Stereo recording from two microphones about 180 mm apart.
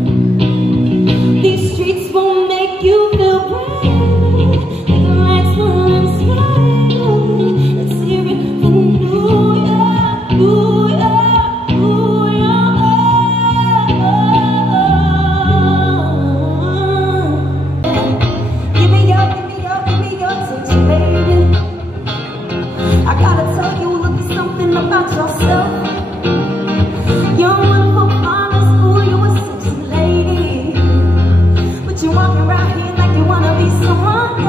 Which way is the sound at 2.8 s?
35° right (ahead or behind).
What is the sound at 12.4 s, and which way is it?
Music, 35° right (ahead or behind).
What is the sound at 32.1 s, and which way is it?
Music, 10° right (ahead or behind).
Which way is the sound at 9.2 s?
35° right (ahead or behind).